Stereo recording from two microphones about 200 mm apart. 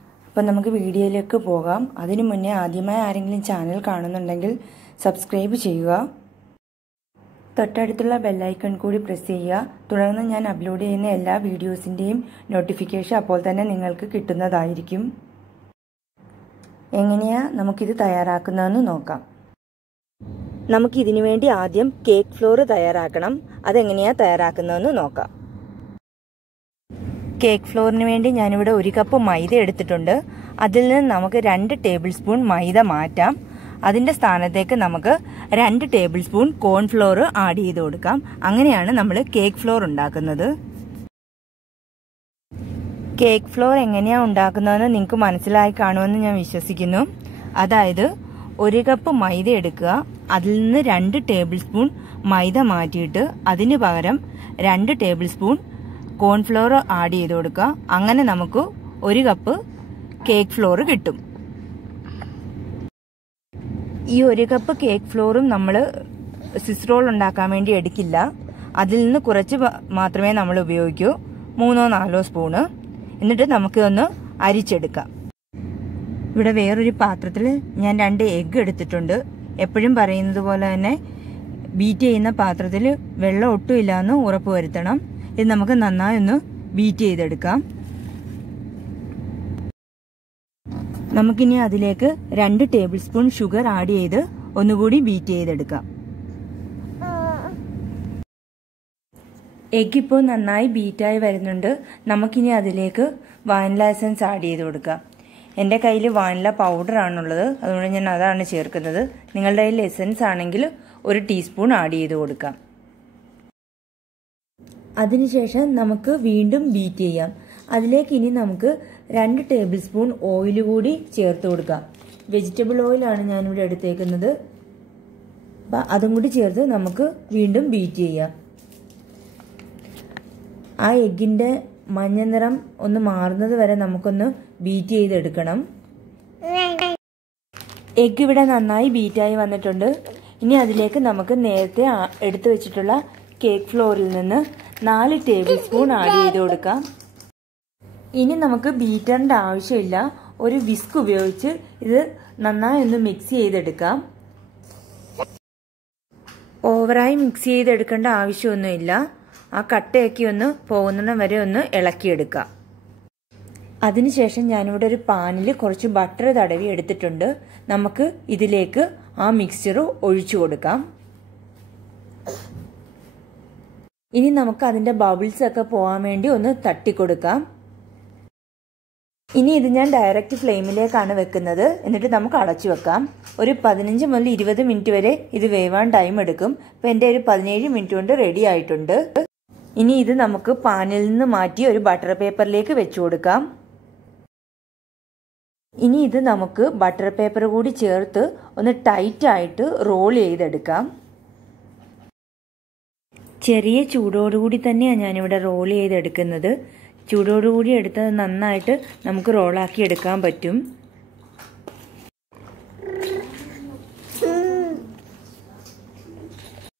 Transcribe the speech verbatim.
അപ്പോൾ നമുക്ക് വീഡിയോയിലേക്ക് പോകാം. അതിനു മുന്നേ ആദ്യമായി ആരെങ്കിലും ചാനൽ കാണുന്നുണ്ടെങ്കിൽ സബ്സ്ക്രൈബ് ചെയ്യുക. തൊട്ടടുത്തുള്ള ബെല്ലൈക്കൺ കൂടി പ്രസ് ചെയ്യുക. തുടർന്ന് ഞാൻ അപ്ലോഡ് ചെയ്യുന്ന എല്ലാ വീഡിയോസിൻ്റെയും നോട്ടിഫിക്കേഷൻ അപ്പോൾ തന്നെ നിങ്ങൾക്ക് കിട്ടുന്നതായിരിക്കും. എങ്ങനെയാണ് നമുക്കിത് തയ്യാറാക്കുന്നതെന്ന് നോക്കാം. നമുക്കിതിനു വേണ്ടി ആദ്യം കേക്ക് ഫ്ലോർ തയ്യാറാക്കണം. അതെങ്ങനെയാണ് തയ്യാറാക്കുന്നതെന്ന് നോക്കാം. കേക്ക് ഫ്ലോറിന് വേണ്ടി ഞാനിവിടെ ഒരു കപ്പ് മൈദ എടുത്തിട്ടുണ്ട്. അതിൽ നിന്ന് നമുക്ക് രണ്ട് ടേബിൾ സ്പൂൺ മൈദ മാറ്റാം. അതിൻ്റെ സ്ഥാനത്തേക്ക് നമുക്ക് രണ്ട് ടേബിൾ സ്പൂൺ കോൺഫ്ലോർ ആഡ് ചെയ്ത് കൊടുക്കാം. അങ്ങനെയാണ് നമ്മൾ കേക്ക് ഫ്ലോർ ഉണ്ടാക്കുന്നത്. കേക്ക് ഫ്ലോർ എങ്ങനെയാണ് ഉണ്ടാക്കുന്നതെന്ന് നിങ്ങൾക്ക് മനസ്സിലായി കാണുമെന്ന് ഞാൻ വിശ്വസിക്കുന്നു. അതായത് ഒരു കപ്പ് മൈദ എടുക്കുക. അതിൽ നിന്ന് രണ്ട് ടേബിൾ സ്പൂൺ മൈദ മാറ്റിയിട്ട് അതിന് പകരം രണ്ട് ടേബിൾ സ്പൂൺ കോൺഫ്ലോർ ആഡ് ചെയ്ത് കൊടുക്കുക. അങ്ങനെ നമുക്ക് ഒരു കപ്പ് കേക്ക് ഫ്ലോർ കിട്ടും. ഈ ഒരു കപ്പ് കേക്ക് ഫ്ലോറും നമ്മൾ സ്വിസ് റോൾ ഉണ്ടാക്കാൻ വേണ്ടി എടുക്കില്ല. അതിൽ നിന്ന് കുറച്ച് മാത്രമേ നമ്മൾ ഉപയോഗിക്കൂ, മൂന്നോ നാലോ സ്പൂണ്. എന്നിട്ട് നമുക്ക് ഒന്ന് അരിച്ചെടുക്കാം. ഇവിടെ വേറൊരു പാത്രത്തിൽ ഞാൻ രണ്ട് എഗ്ഗ് എടുത്തിട്ടുണ്ട്. എപ്പോഴും പറയുന്നത് പോലെ തന്നെ ബീറ്റ് ചെയ്യുന്ന പാത്രത്തിൽ വെള്ളം ഒട്ടും ഇല്ലാന്ന് ഉറപ്പ് വരുത്തണം. ഇത് നമുക്ക് നന്നായി ഒന്ന് ബീറ്റ് ചെയ്തെടുക്കാം. നമുക്കിനി അതിലേക്ക് രണ്ട് ടേബിൾ സ്പൂൺ ഷുഗർ ആഡ് ചെയ്ത് ഒന്നുകൂടി ബീറ്റ് ചെയ്തെടുക്കാം. എഗ്ഗ് ഇപ്പോൾ നന്നായി ബീറ്റായി വരുന്നുണ്ട്. നമുക്കിനി അതിലേക്ക് വാനില എസൻസ് ആഡ് ചെയ്ത് കൊടുക്കാം. എൻ്റെ കയ്യിൽ വാനില പൗഡർ ആണുള്ളത്, അതുകൊണ്ട് ഞാൻ അതാണ് ചേർക്കുന്നത്. നിങ്ങളുടെ കയ്യിൽ എസൻസ് ആണെങ്കിൽ ഒരു ടീസ്പൂൺ ആഡ് ചെയ്ത് കൊടുക്കാം. അതിനുശേഷം നമുക്ക് വീണ്ടും ബീറ്റ് ചെയ്യാം. അതിലേക്ക് ഇനി നമുക്ക് രണ്ട് ടേബിൾ സ്പൂൺ ഓയിൽ കൂടി ചേർത്ത് കൊടുക്കാം. വെജിറ്റബിൾ ഓയിലാണ് ഞാനിവിടെ എടുത്തേക്കുന്നത്. അപ്പം അതും കൂടി ചേർത്ത് നമുക്ക് വീണ്ടും ബീറ്റ് ചെയ്യാം. ആ എഗ്ഗിൻ്റെ മഞ്ഞ നിറം ഒന്ന് മാറുന്നത് വരെ നമുക്കൊന്ന് ബീറ്റ് ചെയ്തെടുക്കണം. എഗ്ഗ് ഇവിടെ നന്നായി ബീറ്റായി വന്നിട്ടുണ്ട്. ഇനി അതിലേക്ക് നമുക്ക് നേരത്തെ എടുത്തു വെച്ചിട്ടുള്ള കേക്ക് ഫ്ലോറിൽ നിന്ന് നാല് ടേബിൾ സ്പൂൺ ആഡ് ചെയ്ത് കൊടുക്കാം. ഇനി നമുക്ക് ബീറ്ററിൻ്റെ ആവശ്യമില്ല. ഒരു വിസ്ക് ഉപയോഗിച്ച് ഇത് നന്നായി ഒന്ന് മിക്സ് ചെയ്തെടുക്കാം. ഓവറായി മിക്സ് ചെയ്തെടുക്കേണ്ട ആവശ്യമൊന്നുമില്ല. ആ കട്ടയൊക്കെ ഒന്ന് പോകുന്നിടം വരെ ഒന്ന് ഇളക്കിയെടുക്കാം. അതിനുശേഷം ഞാനിവിടെ ഒരു പാനിൽ കുറച്ച് ബട്ടർ തടവി എടുത്തിട്ടുണ്ട്. നമുക്ക് ഇതിലേക്ക് ആ മിക്സ്ചർ ഒഴിച്ചു കൊടുക്കാം. ഇനി നമുക്ക് അതിൻ്റെ ബബിൾസ് ഒക്കെ പോകാൻ വേണ്ടി ഒന്ന് തട്ടിക്കൊടുക്കാം. ഇനി ഇത് ഞാൻ ഡയറക്റ്റ് ഫ്ലെയിമിലേക്കാണ് വെക്കുന്നത്. എന്നിട്ട് നമുക്ക് അടച്ചു വെക്കാം. ഒരു പതിനഞ്ച് മുതൽ ഇരുപത് മിനിറ്റ് വരെ ഇത് വേവാൻ ടൈം എടുക്കും. അപ്പം എൻ്റെ ഒരു പതിനേഴ് മിനിറ്റ് കൊണ്ട് റെഡി ആയിട്ടുണ്ട്. ഇനി ഇത് നമുക്ക് പാനിൽ നിന്ന് മാറ്റി ഒരു ബട്ടർ പേപ്പറിലേക്ക് വെച്ചു കൊടുക്കാം. ഇനി ഇത് നമുക്ക് ബട്ടർ പേപ്പർ കൂടി ചേർത്ത് ഒന്ന് ടൈറ്റ് ആയിട്ട് റോൾ ചെയ്തെടുക്കാം. ചെറിയ ചൂടോടുകൂടി തന്നെയാണ് ഞാനിവിടെ റോൾ ചെയ്തെടുക്കുന്നത്. ചൂടോടുകൂടി എടുത്തത് നന്നായിട്ട് നമുക്ക് റോളാക്കി എടുക്കാൻ പറ്റും.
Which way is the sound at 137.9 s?
20° right (ahead or behind).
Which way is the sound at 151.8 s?
15° right (ahead or behind).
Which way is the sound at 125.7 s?
15° right (ahead or behind).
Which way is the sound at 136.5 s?
Centre (ahead or behind).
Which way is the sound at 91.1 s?
15° right (ahead or behind).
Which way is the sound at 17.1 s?
10° right (ahead or behind).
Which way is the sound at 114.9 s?
15° right (ahead or behind).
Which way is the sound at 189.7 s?
5° right (ahead or behind).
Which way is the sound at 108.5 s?
5° right (ahead or behind).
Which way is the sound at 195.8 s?
5° right (ahead or behind).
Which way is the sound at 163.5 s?
30° right (ahead or behind).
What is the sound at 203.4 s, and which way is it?
Speech, 10° right (ahead or behind).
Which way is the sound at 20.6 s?
10° right (ahead or behind).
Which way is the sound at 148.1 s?
20° right (ahead or behind).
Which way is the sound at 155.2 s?
20° right (ahead or behind).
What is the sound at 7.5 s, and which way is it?
A woman's voice, 10° right (ahead or behind).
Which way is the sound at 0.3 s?
5° left (ahead or behind).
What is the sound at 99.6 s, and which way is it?
A woman's voice, 15° right (ahead or behind).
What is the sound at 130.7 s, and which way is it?
A woman's voice, 15° right (ahead or behind).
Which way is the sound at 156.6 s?
10° right (ahead or behind).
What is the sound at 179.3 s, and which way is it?
A woman's voice, 15° right (ahead or behind).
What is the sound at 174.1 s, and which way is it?
A woman's voice, 25° right (ahead or behind).